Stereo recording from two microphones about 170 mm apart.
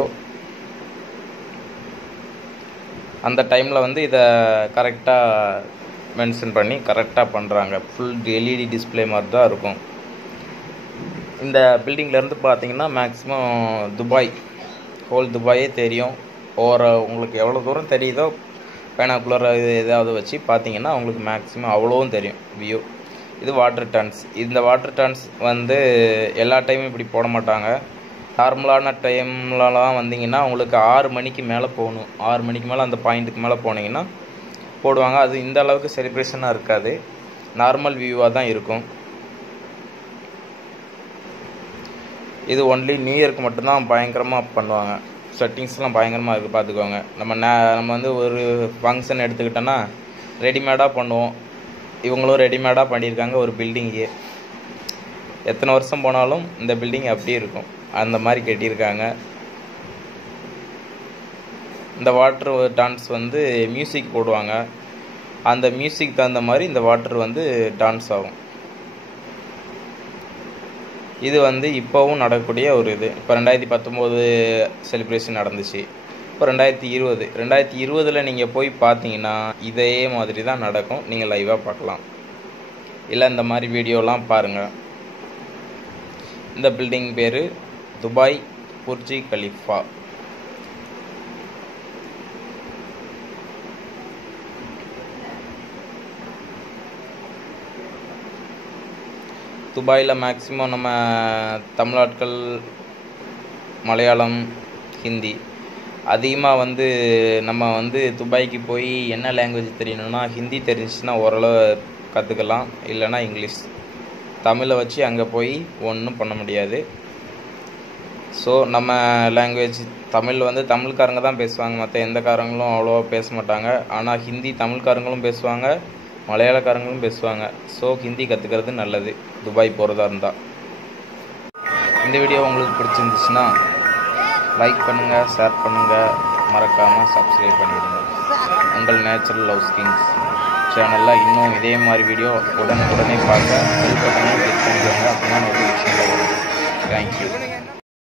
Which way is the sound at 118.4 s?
5° right (ahead or behind).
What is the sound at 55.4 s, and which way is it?
Speech, 5° right (ahead or behind).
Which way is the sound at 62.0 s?
5° right (ahead or behind).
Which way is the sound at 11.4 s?
5° left (ahead or behind).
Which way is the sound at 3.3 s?
5° right (ahead or behind).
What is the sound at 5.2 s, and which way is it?
Speech, 15° left (ahead or behind).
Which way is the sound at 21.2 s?
5° right (ahead or behind).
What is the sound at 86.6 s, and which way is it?
Speech, 5° right (ahead or behind).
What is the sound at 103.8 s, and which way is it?
Speech, 5° right (ahead or behind).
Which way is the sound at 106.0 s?
5° right (ahead or behind).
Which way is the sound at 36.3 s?
20° right (ahead or behind).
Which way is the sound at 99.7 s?
5° right (ahead or behind).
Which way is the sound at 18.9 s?
5° right (ahead or behind).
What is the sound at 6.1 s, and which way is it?
A man's voice, centre (ahead or behind).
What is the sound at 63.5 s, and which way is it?
A man's voice, 5° right (ahead or behind).